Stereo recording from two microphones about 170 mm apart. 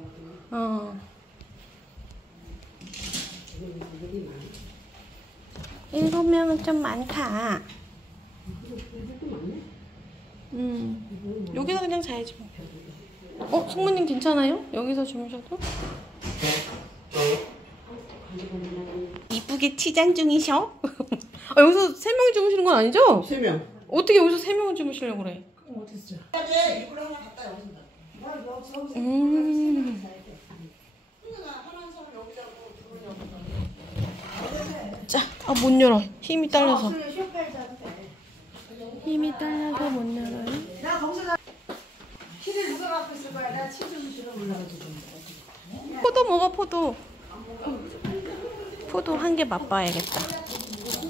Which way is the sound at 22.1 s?
5° right (ahead or behind).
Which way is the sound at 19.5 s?
Centre (ahead or behind).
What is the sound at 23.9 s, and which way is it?
A woman's voice, 5° left (ahead or behind).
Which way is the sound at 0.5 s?
10° left (ahead or behind).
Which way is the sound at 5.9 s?
10° right (ahead or behind).